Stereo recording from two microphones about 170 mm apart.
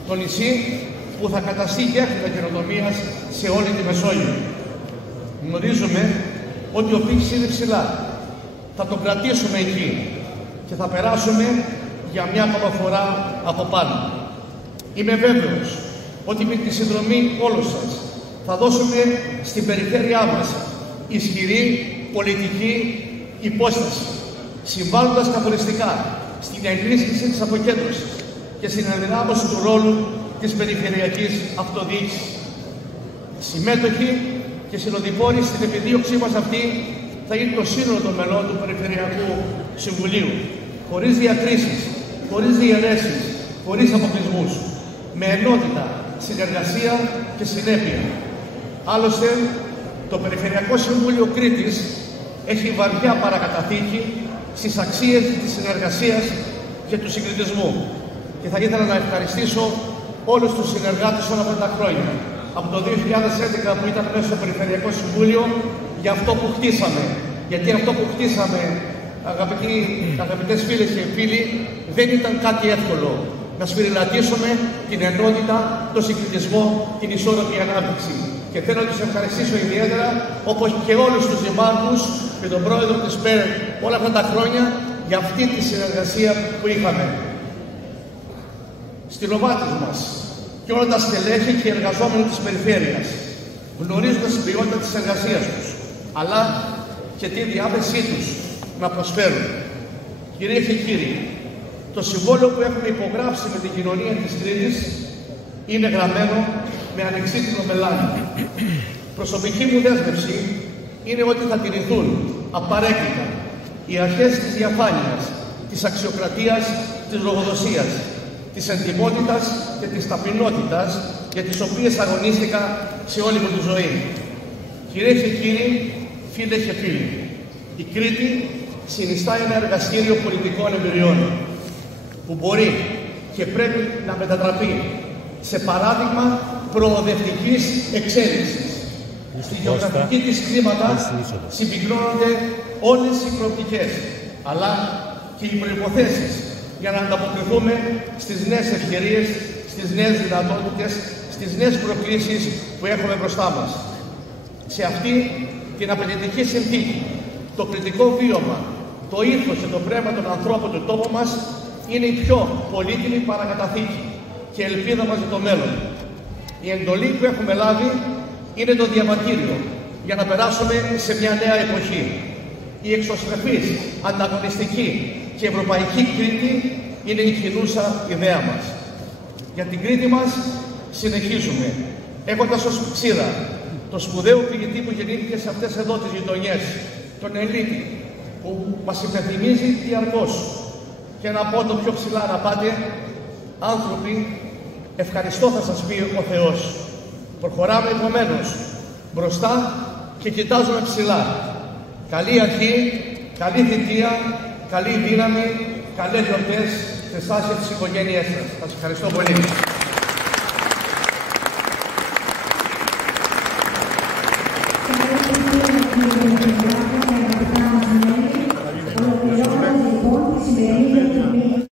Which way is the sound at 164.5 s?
Centre (ahead or behind).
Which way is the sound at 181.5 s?
Centre (ahead or behind).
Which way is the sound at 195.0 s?
15° right (ahead or behind).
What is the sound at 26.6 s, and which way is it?
A man's voice, centre (ahead or behind).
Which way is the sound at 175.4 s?
Centre (ahead or behind).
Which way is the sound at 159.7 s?
Centre (ahead or behind).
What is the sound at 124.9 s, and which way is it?
A man's voice, centre (ahead or behind).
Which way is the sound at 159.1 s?
15° right (ahead or behind).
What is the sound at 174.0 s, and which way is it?
A man's voice, centre (ahead or behind).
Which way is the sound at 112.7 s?
Centre (ahead or behind).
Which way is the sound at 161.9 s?
Centre (ahead or behind).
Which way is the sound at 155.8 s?
5° right (ahead or behind).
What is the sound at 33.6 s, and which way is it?
A man's voice, centre (ahead or behind).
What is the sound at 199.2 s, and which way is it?
A man's voice, 15° right (ahead or behind).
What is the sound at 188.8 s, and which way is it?
A man's voice, 15° right (ahead or behind).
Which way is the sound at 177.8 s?
Centre (ahead or behind).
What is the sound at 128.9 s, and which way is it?
A man's voice, 20° right (ahead or behind).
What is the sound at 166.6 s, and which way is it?
A man's voice, centre (ahead or behind).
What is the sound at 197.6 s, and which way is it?
A man's voice, 15° right (ahead or behind).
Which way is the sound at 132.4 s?
15° right (ahead or behind).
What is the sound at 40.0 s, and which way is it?
A man's voice, centre (ahead or behind).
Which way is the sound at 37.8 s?
Centre (ahead or behind).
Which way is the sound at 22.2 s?
Centre (ahead or behind).